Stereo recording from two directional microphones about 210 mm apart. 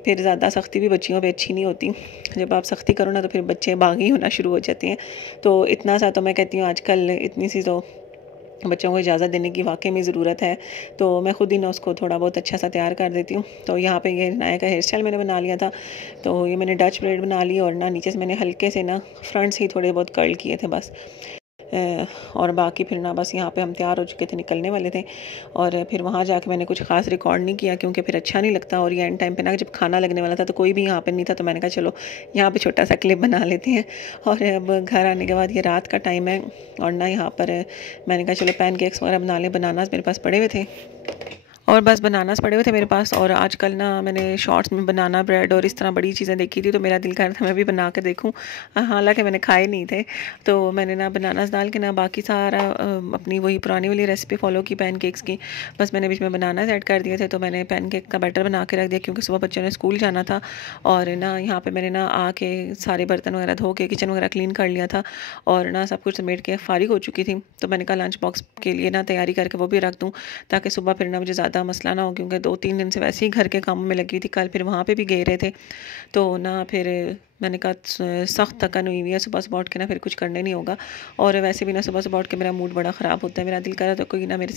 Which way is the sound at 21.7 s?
25° left (ahead or behind).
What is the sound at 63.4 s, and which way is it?
Speech, 50° left (ahead or behind).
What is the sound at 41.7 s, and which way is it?
Speech, 50° left (ahead or behind).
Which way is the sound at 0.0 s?
35° left (ahead or behind).